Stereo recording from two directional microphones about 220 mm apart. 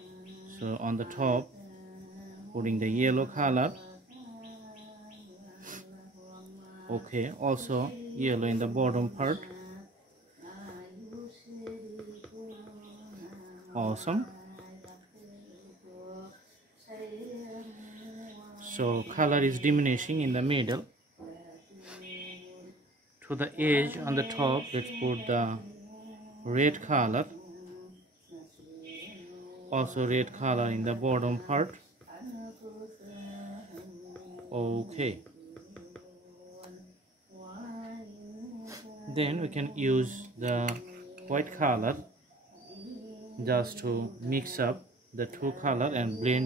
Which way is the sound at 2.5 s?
35° right (ahead or behind).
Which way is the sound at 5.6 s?
35° right (ahead or behind).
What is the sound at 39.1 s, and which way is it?
Speech, 30° right (ahead or behind).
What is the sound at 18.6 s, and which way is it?
Speech, 35° right (ahead or behind).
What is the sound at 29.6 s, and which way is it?
Speech, 35° right (ahead or behind).